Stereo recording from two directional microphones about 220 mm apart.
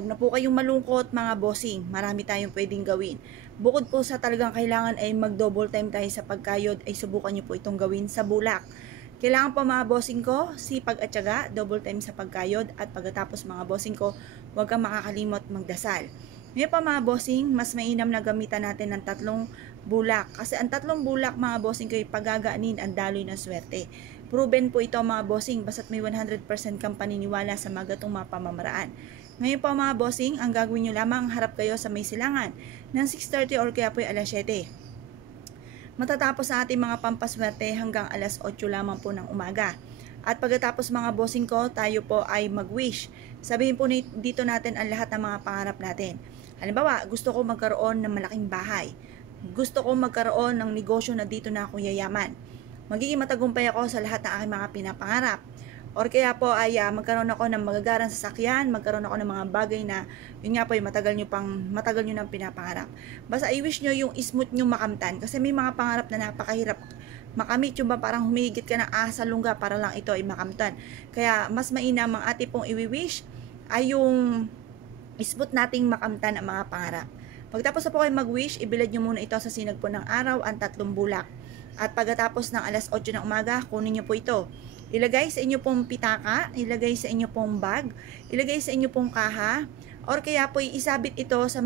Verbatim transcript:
Huwag na po kayong malungkot mga bossing, marami tayong pwedeng gawin. Bukod po sa talagang kailangan ay mag-double time tayo sa pagkayod, ay subukan nyo po itong gawin sa bulak. Kailangan po mga bossing ko, sipag at syaga, double time sa pagkayod, at pagkatapos mga bossing ko, huwag kang makakalimot magdasal. Ngayon pa mga bossing, mas mainam na gamitan natin ng tatlong bulak. Kasi ang tatlong bulak mga bossing ko ay pagagaanin ang daloy ng swerte. Proven po ito mga bossing, basta't may one hundred percent kang paniniwala sa mga gatong mga pamamaraan. Ngayon po mga bossing, ang gagawin nyo lamang, harap kayo sa may silangan ng six thirty or kaya po alas siyete. Matatapos sa ating mga pampaswerte hanggang alas otso lamang po ng umaga. At pagkatapos mga bossing ko, tayo po ay mag-wish. Sabihin po dito natin ang lahat ng mga pangarap natin. Halimbawa, gusto ko magkaroon ng malaking bahay. Gusto ko magkaroon ng negosyo na dito na ako yayaman. Magiging matagumpay ako sa lahat ng aking mga pinapangarap. Or kaya po ay uh, magkaroon ako ng magagarang sasakyan, magkaroon ako ng mga bagay na yun nga po yung matagal nyo, pang, matagal nyo ng pinapangarap. Basta i-wish nyo yung smooth nyo makamtan kasi may mga pangarap na napakahirap makamit, yung ba parang humigit ka ng asa lungga para lang ito ay makamtan. Kaya mas mainam ang ating pong i-wish ay yung smooth nating makamtan ang mga pangarap. Pagtapos na po kayo mag-wish, ibilad nyo muna ito sa sinag po ng araw ang tatlong bulak. At pagkatapos ng alas otso ng umaga, kunin nyo po ito. Ilagay sa inyo pong pitaka, ilagay sa inyo pong bag, ilagay sa inyo pong kaha, or kaya po isabit ito sa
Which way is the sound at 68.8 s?
5° right (ahead or behind).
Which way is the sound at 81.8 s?
5° right (ahead or behind).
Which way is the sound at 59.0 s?
15° right (ahead or behind).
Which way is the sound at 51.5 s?
5° right (ahead or behind).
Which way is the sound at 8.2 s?
5° right (ahead or behind).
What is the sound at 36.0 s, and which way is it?
A woman's voice, 5° right (ahead or behind).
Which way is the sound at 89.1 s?
5° right (ahead or behind).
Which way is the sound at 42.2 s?
5° right (ahead or behind).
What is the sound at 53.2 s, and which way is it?
A woman's voice, centre (ahead or behind).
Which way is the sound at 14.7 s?
5° right (ahead or behind).